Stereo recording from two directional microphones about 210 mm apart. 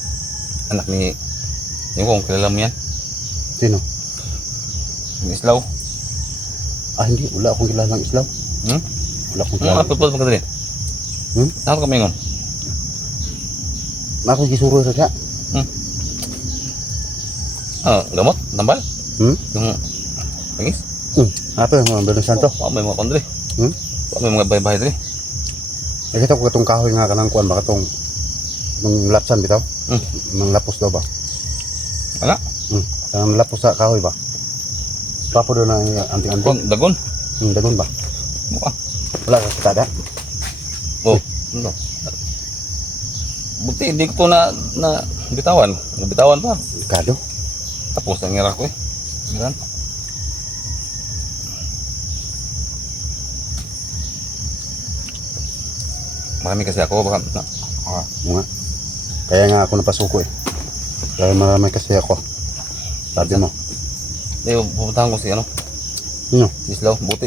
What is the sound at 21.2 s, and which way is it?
Speech, 20° right (ahead or behind).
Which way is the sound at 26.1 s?
20° right (ahead or behind).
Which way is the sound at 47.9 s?
10° right (ahead or behind).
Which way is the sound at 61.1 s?
20° right (ahead or behind).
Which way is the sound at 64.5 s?
10° right (ahead or behind).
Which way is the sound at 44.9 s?
10° right (ahead or behind).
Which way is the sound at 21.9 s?
20° right (ahead or behind).